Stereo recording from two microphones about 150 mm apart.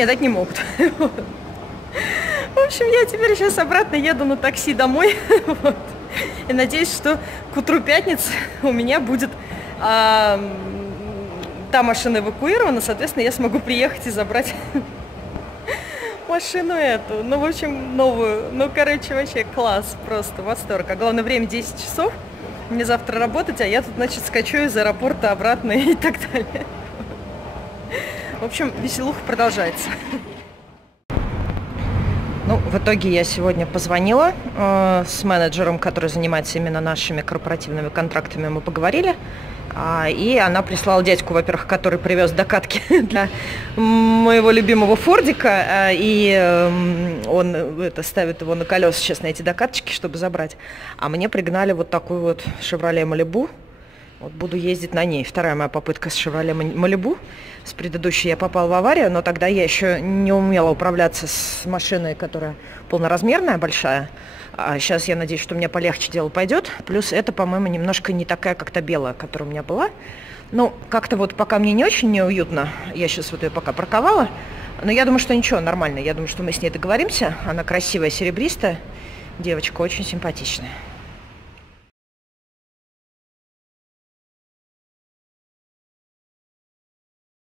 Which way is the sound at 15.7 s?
Centre (ahead or behind).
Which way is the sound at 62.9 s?
10° left (ahead or behind).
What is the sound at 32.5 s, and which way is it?
Speech, centre (ahead or behind).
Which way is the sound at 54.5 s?
5° left (ahead or behind).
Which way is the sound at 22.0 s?
5° right (ahead or behind).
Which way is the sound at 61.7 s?
20° left (ahead or behind).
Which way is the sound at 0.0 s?
Centre (ahead or behind).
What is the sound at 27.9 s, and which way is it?
Speech, centre (ahead or behind).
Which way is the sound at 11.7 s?
Centre (ahead or behind).